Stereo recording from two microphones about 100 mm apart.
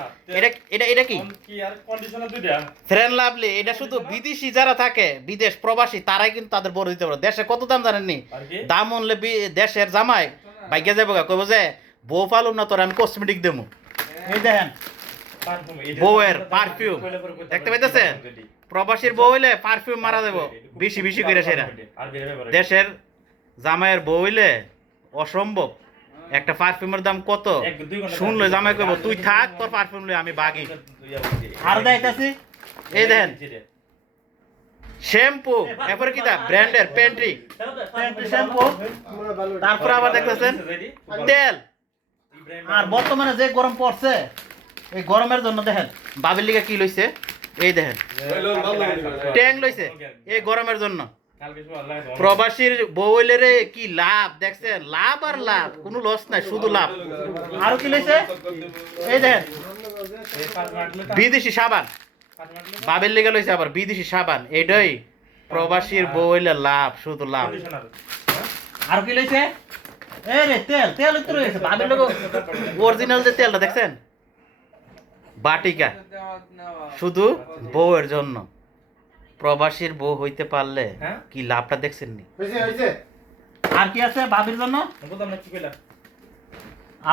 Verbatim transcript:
এটা এটা এটা কি কি আর কন্ডিশনার দুইটা ফ্রেন্ড লাভলি এটা শুধু বিদেশি যারা থাকে বিদেশ প্রবাসী তারাই কিন্তু তাদের বড় দিতে পারে দেশে কত দাম জানেন নি দাম হলে দেশের জামাই ভাগ্যে যাবে কইবো যে বউ পালুম না তোর আমি কসমেটিক দেবো এই দেখেন বউয়ের পারফিউম দেখতে পাইতেছেন প্রবাসীর বউ হইলে পারফিউম মারা দেবো বেশি বেশি করে সেরা দেশের জামাইয়ের বউ হইলে অসম্ভব একটা পারফিউমের দাম কত শুনলে জামাই কইবো তুই থাক তোর পারফিউম লই আমি বাগি আর দেখাইতাছি এই দেখেন শ্যাম্পু এরপর কি দা ব্র্যান্ডের পেন্ট্রি পেন্ট্রি শ্যাম্পু তারপর আবার দেখতেছেন তেল আর বর্তমানে যে গরম পড়ছে এই গরমের জন্য দেখেন বাবির লিগে কি লইছে এই দেখেন ট্যাং লইছে এই গরমের জন্য প্রবাসীর বউলে রে কি লাভ দেখছেন লাভ আর লাভ কোনো লস নাই শুধু লাভ আর কি লইছে এই দেখেন বিদেশি সাবান বাবির লিগে লইছে আবার বিদেশি সাবান এইটাই প্রবাসীর বউলে লাভ শুধু লাভ আর কি লইছে এই রে তেল তেল উত্তর হইছে বাবির লোক অরিজিনাল যে তেলটা দেখছেন বাটিকা শুধু বউয়ের জন্য প্রবাসীর বউ হইতে পারলে কি লাভটা দেখছেন নি আর কি আছে বাবির জন্য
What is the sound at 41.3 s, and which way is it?
Speech, 40° right (ahead or behind).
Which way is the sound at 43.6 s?
5° right (ahead or behind).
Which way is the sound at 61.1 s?
Centre (ahead or behind).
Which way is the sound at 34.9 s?
Centre (ahead or behind).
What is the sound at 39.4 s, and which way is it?
Speech, centre (ahead or behind).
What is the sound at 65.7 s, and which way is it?
Speech, centre (ahead or behind).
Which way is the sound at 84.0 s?
15° right (ahead or behind).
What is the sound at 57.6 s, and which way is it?
Speech, centre (ahead or behind).